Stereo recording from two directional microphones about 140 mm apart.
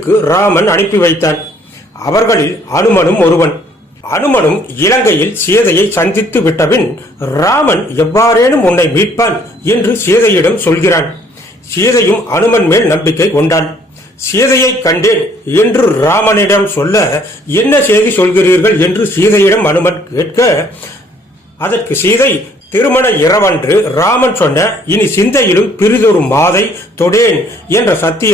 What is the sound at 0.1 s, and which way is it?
A man's voice, 20° left (ahead or behind).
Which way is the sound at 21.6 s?
15° left (ahead or behind).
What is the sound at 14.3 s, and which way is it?
A man's voice, 20° left (ahead or behind).